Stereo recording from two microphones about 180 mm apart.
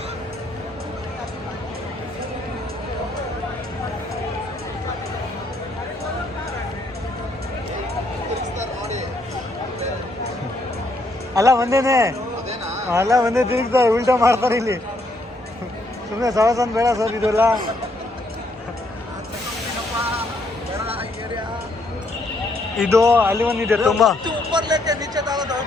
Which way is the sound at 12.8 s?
15° right (ahead or behind).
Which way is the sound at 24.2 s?
25° right (ahead or behind).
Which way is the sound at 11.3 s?
15° right (ahead or behind).